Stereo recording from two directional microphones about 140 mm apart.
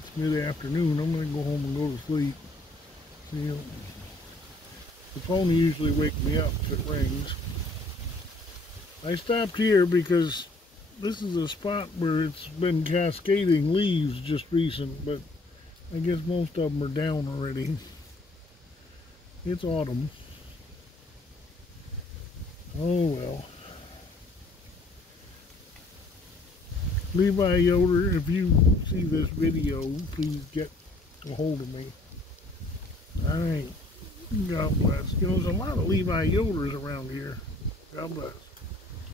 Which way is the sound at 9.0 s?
35° left (ahead or behind).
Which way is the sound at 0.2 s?
25° left (ahead or behind).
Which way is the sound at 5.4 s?
35° left (ahead or behind).